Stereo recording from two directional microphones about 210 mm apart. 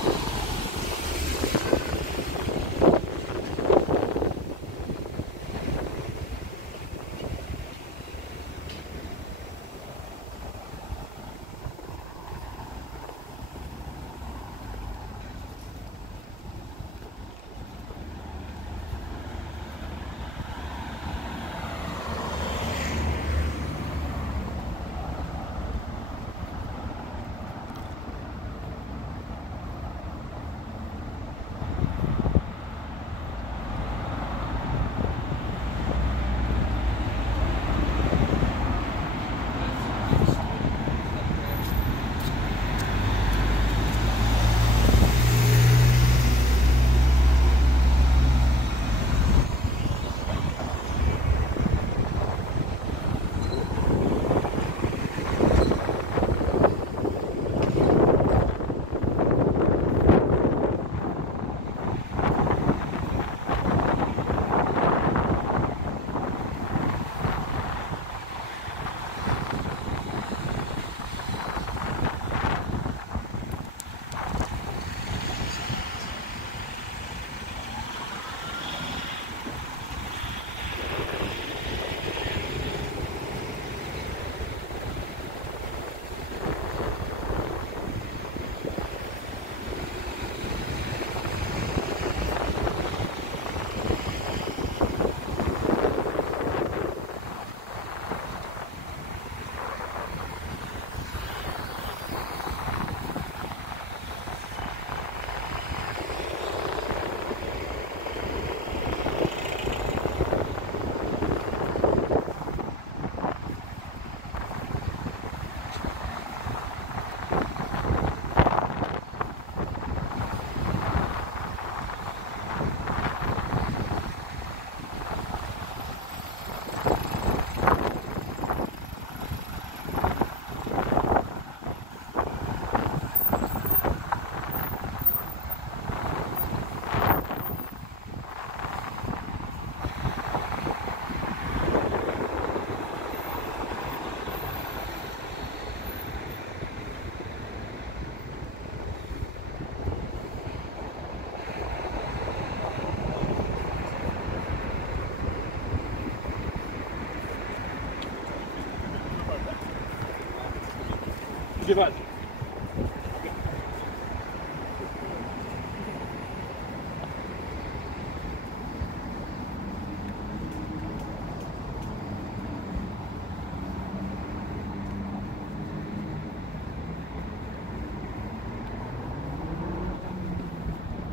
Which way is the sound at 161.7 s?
35° left (ahead or behind).